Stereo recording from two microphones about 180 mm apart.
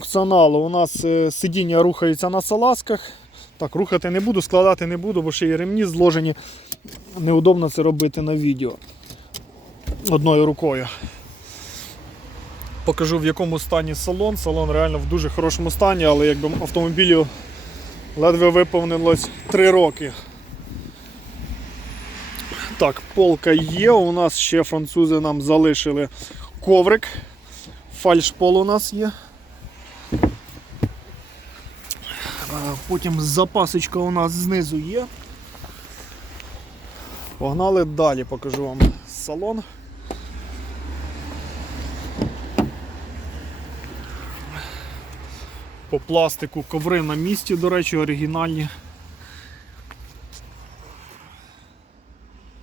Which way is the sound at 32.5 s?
20° right (ahead or behind).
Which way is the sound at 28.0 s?
Centre (ahead or behind).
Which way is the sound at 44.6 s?
Centre (ahead or behind).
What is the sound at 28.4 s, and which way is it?
Speech, 25° right (ahead or behind).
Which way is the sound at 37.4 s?
20° left (ahead or behind).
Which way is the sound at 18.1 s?
15° left (ahead or behind).